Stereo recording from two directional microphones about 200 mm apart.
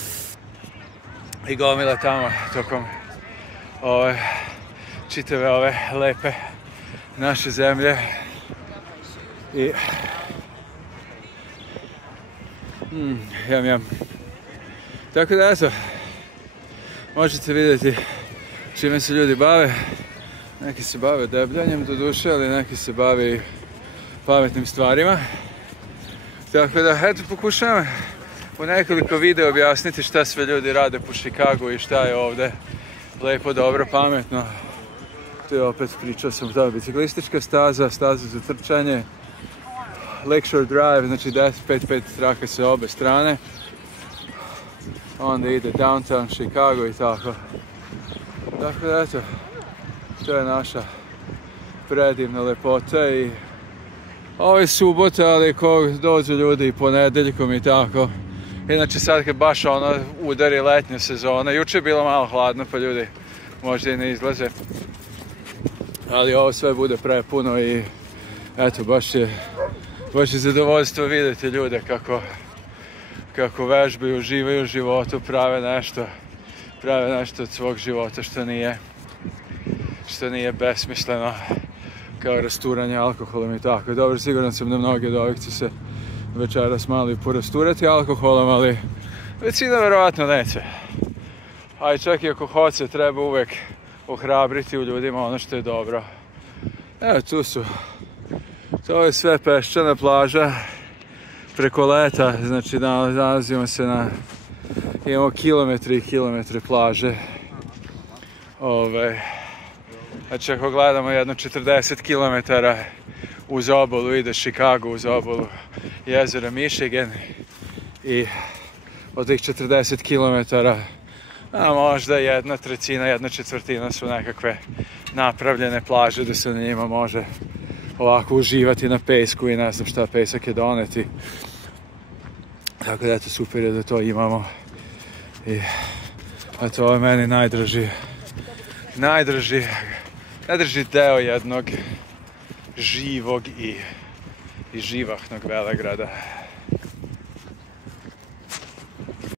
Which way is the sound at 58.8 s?
10° right (ahead or behind).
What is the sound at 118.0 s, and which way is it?
Speech, 65° right (ahead or behind).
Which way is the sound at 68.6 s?
20° right (ahead or behind).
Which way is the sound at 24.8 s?
70° right (ahead or behind).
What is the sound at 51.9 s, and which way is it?
Speech, 25° right (ahead or behind).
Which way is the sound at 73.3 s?
5° right (ahead or behind).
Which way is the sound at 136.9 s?
65° right (ahead or behind).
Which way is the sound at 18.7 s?
40° right (ahead or behind).